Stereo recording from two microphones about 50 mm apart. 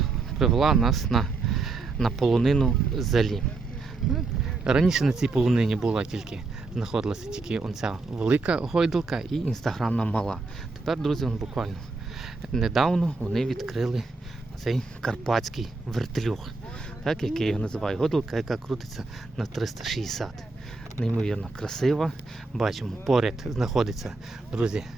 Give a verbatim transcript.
привела нас на, на полонину Залім. Раніше на цій полонині була тільки, знаходилася тільки оця велика гойдалка і інстаграмна мала. Тепер, друзі, буквально недавно вони відкрили цей карпатський вертельох, так, який я називаю, гойдалка, яка крутиться на триста шістдесят. Неймовірно красива. Бачимо, поряд знаходиться, друзі,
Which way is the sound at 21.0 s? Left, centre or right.
Centre.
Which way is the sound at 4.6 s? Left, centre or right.
Centre.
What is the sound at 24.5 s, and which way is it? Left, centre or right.
Speech, centre.